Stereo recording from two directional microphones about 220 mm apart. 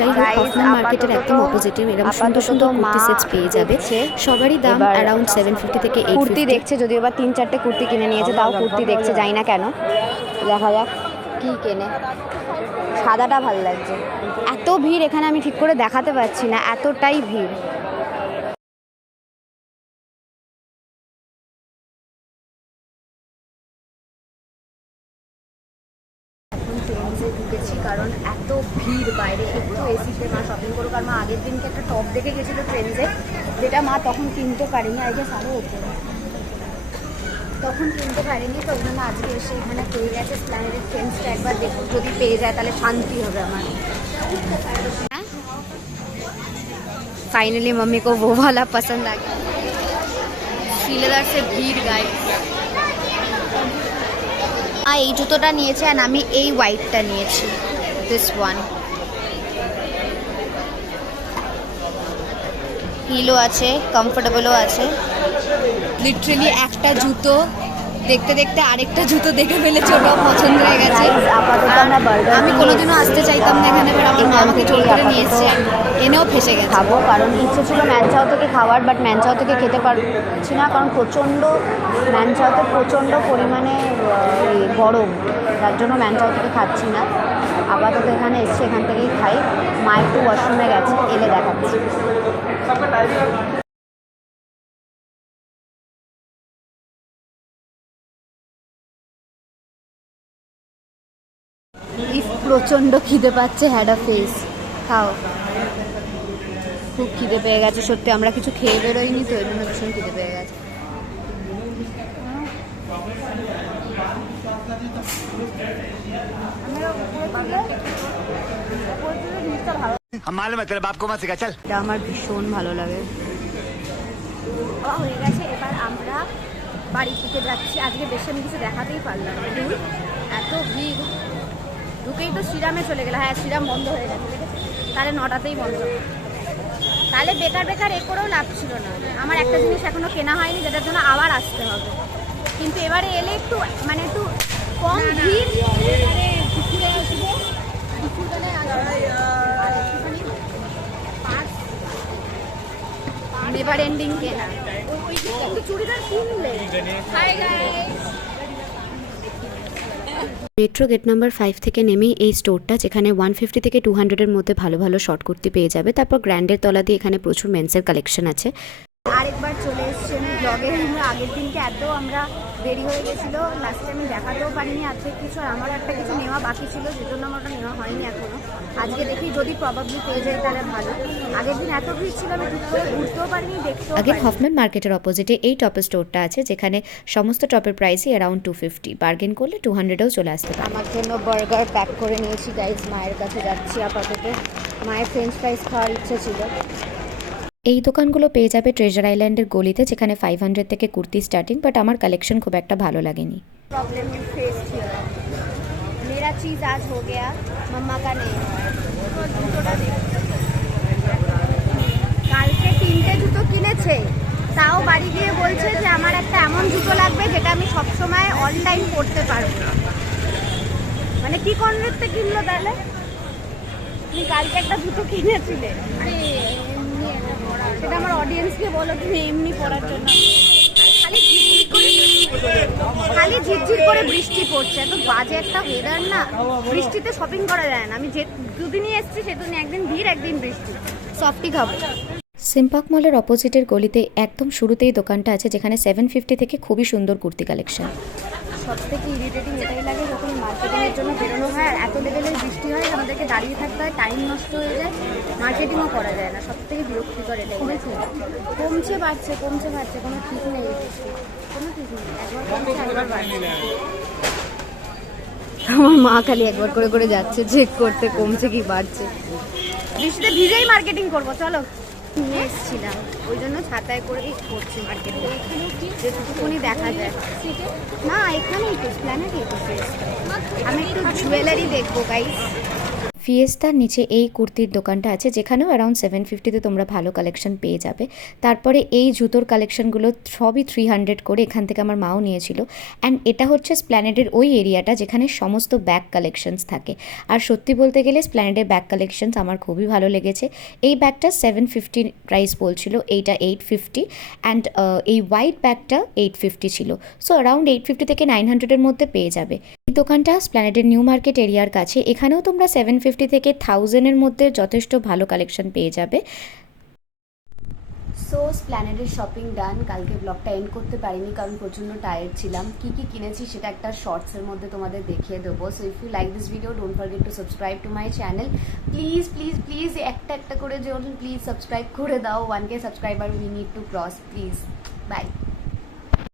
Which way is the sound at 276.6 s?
5° right (ahead or behind).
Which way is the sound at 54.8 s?
5° left (ahead or behind).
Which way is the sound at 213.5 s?
15° right (ahead or behind).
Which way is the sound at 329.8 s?
5° right (ahead or behind).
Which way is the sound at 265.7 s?
10° left (ahead or behind).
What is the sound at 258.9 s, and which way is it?
Speech, 20° right (ahead or behind).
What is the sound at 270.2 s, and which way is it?
Speech, centre (ahead or behind).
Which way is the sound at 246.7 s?
40° left (ahead or behind).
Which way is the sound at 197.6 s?
40° left (ahead or behind).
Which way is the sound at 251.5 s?
10° right (ahead or behind).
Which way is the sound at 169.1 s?
15° right (ahead or behind).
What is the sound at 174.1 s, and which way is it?
Speech, 10° right (ahead or behind).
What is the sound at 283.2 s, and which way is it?
A woman's voice, 40° left (ahead or behind).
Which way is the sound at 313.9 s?
45° left (ahead or behind).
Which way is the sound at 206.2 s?
15° right (ahead or behind).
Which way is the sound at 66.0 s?
35° right (ahead or behind).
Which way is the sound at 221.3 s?
10° right (ahead or behind).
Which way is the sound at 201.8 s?
45° left (ahead or behind).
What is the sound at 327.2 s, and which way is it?
A woman's voice, centre (ahead or behind).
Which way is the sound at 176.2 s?
10° right (ahead or behind).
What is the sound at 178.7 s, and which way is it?
Speech, 15° right (ahead or behind).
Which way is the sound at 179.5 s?
10° right (ahead or behind).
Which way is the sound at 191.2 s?
15° right (ahead or behind).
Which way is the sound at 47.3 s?
5° right (ahead or behind).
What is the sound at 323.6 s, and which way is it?
A woman's voice, 5° right (ahead or behind).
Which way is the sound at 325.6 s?
5° right (ahead or behind).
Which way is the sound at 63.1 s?
Centre (ahead or behind).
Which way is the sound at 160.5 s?
50° left (ahead or behind).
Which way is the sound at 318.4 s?
5° right (ahead or behind).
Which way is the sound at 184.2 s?
45° left (ahead or behind).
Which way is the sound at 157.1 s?
55° left (ahead or behind).